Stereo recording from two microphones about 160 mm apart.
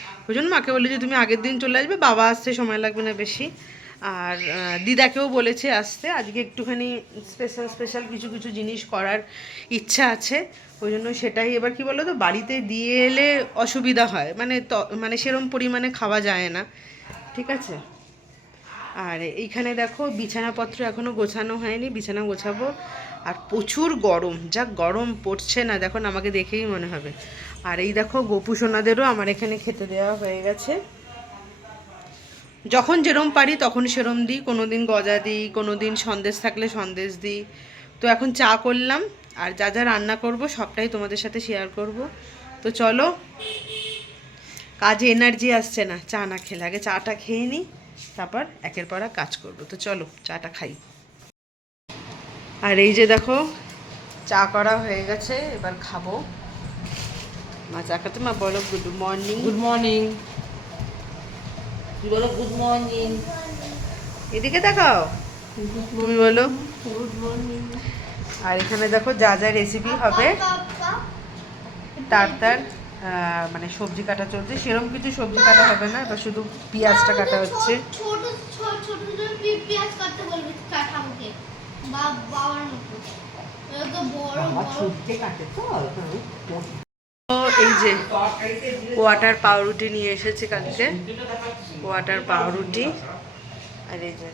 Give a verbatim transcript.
ওই জন্য মাকে বললি যে তুমি আগের দিন চলে আসবে, বাবা আসতে সময় লাগবে না বেশি। আর দিদাকেও বলেছে আসতে, আজকে একটুখানি স্পেশাল স্পেশাল কিছু কিছু জিনিস করার ইচ্ছা আছে, ওই জন্য সেটাই। এবার কি বলো তো, বাড়িতে দিয়ে এলে অসুবিধা হয়, মানে তো মানে সেরম পরিমাণে খাওয়া যায় না, ঠিক আছে। আর এইখানে দেখো বিছানাপত্র এখনও গোছানো হয়নি, বিছানা গোছাবো। আর প্রচুর গরম, যা গরম পড়ছে না দেখো, আমাকে দেখেই মনে হবে। আর এই দেখো গোপু সোনাদেরও আমার এখানে খেতে দেওয়া হয়ে গেছে। যখন যেরম পারি তখন সেরম দিই, কোনো দিন গজা দিই, কোনো দিন সন্দেশ থাকলে সন্দেশ দিই। তো এখন চা করলাম, আর যা যা রান্না করব সবটাই তোমাদের সাথে শেয়ার করব। তো চলো, কাজে এনার্জি আসছে না চা না খেলে, আগে চাটা খেয়ে নিই, তারপর একের পর এক কাজ করব। তো চলো চাটা খাই। আর এই যে দেখো চা করা হয়ে গেছে, এবার খাবো। মা চা খাতে, মা বলো গুড মর্নিং। গুড মর্নিং, বলো গুড মর্নিং। এদিকে দেখাও, তুমি বলো গুড মর্নিং। আর এখানে দেখো যা যা রেসিপি হবে, তার তার মানে সবজি কাটা চলছে। সেরকম কিছু সবজি কাটা হবে না, এবার শুধু পেঁয়াজটা কাটা হচ্ছে। এই যে কোয়াটার পাউরুটি নিয়ে এসেছি কালকে, কোয়াটার পাউরুটি। আর এই যে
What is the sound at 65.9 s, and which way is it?
Speech, 25° left (ahead or behind).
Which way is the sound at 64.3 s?
5° left (ahead or behind).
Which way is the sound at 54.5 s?
5° left (ahead or behind).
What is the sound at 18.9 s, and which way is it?
Speech, centre (ahead or behind).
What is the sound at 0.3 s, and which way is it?
Speech, centre (ahead or behind).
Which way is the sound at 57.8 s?
10° left (ahead or behind).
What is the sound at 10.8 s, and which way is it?
Speech, 15° left (ahead or behind).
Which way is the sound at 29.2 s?
15° right (ahead or behind).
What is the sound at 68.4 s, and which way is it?
Speech, 20° left (ahead or behind).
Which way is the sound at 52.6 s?
10° left (ahead or behind).